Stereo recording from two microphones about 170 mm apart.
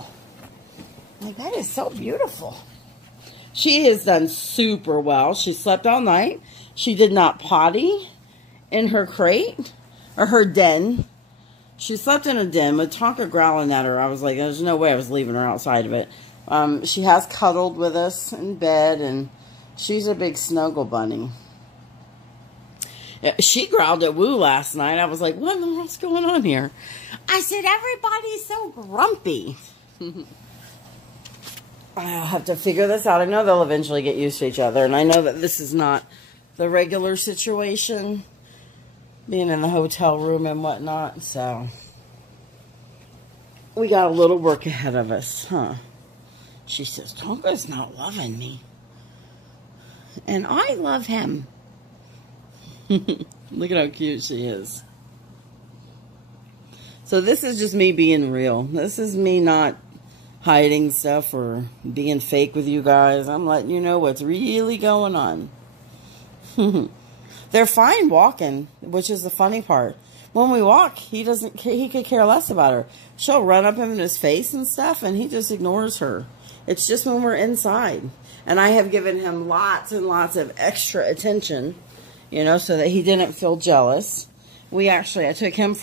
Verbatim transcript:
Like, that is so beautiful. She has done super well. She slept all night. She did not potty in her crate or her den. She slept in a den with Tonka growling at her. I was like, there's no way I was leaving her outside of it. Um, she has cuddled with us in bed, and she's a big snuggle bunny. She growled at Woo last night. I was like, what in the world's going on here? I said, everybody's so grumpy. I'll have to figure this out. I know they'll eventually get used to each other, and I know that this is not the regular situation, being in the hotel room and whatnot, so we got a little work ahead of us, huh? She says, Tonka's not loving me, and I love him. Look at how cute she is. So this is just me being real. This is me not hiding stuff or being fake with you guys. I'm letting you know what's really going on. They're fine walking, which is the funny part. When we walk, he doesn't. He could care less about her. She'll run up him in his face and stuff, and he just ignores her. It's just when we're inside, and I have given him lots and lots of extra attention, you know, so that he didn't feel jealous. We actually, I took him for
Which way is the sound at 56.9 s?
90° right.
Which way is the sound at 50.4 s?
90° right.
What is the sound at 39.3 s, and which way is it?
Speech, 50° left (ahead or behind).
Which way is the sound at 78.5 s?
90° right.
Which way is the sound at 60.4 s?
90° right.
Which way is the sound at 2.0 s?
20° left (ahead or behind).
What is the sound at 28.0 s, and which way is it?
Speech, 30° left (ahead or behind).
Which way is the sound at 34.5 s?
20° left (ahead or behind).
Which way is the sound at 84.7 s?
75° right (ahead or behind).